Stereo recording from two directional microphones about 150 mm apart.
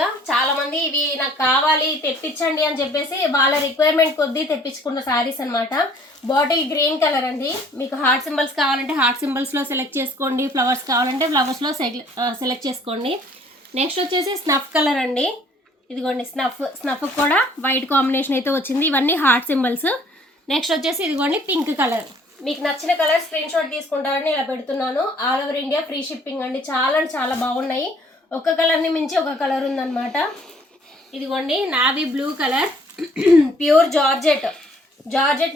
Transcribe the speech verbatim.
చాలా మంది ఇవి నాకు కావాలి తెప్పించండి అని చెప్పేసి వాళ్ళ రిక్వైర్మెంట్ కొద్దీ తెప్పించుకున్న శారీస్ అనమాట. బాటిల్ గ్రీన్ కలర్ అండి. మీకు హార్ట్ సింబల్స్ కావాలంటే హార్ట్ సింబల్స్లో సెలెక్ట్ చేసుకోండి, ఫ్లవర్స్ కావాలంటే ఫ్లవర్స్లో సెలెక్ట్ చేసుకోండి. నెక్స్ట్ వచ్చేసి స్నఫ్ కలర్ అండి. ఇదిగోండి స్నఫ్ స్నఫ్ కూడా వైట్ కాంబినేషన్ అయితే వచ్చింది. ఇవన్నీ హార్ట్ సింబల్స్. నెక్స్ట్ వచ్చేసి ఇదిగోండి పింక్ కలర్. మీకు నచ్చిన కలర్ స్క్రీన్ షాట్ తీసుకుంటారని ఇలా పెడుతున్నాను. All over India free shipping అండి. చాలా చాలా బాగున్నాయి. ఒక కలర్ని మించి ఒక కలర్ ఉందన్నమాట. ఇదిగోండి navy blue colour, pure georgette georgette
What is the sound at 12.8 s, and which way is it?
Speech, 40° right (ahead or behind).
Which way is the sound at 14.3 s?
20° right (ahead or behind).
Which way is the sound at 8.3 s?
Centre (ahead or behind).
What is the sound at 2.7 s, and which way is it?
A woman's voice, 20° left (ahead or behind).